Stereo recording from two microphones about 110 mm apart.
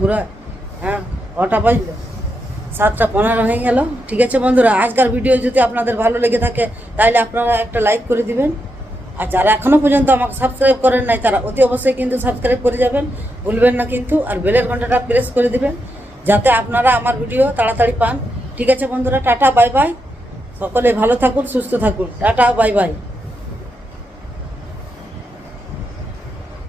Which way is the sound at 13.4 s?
15° right (ahead or behind).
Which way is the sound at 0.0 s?
15° right (ahead or behind).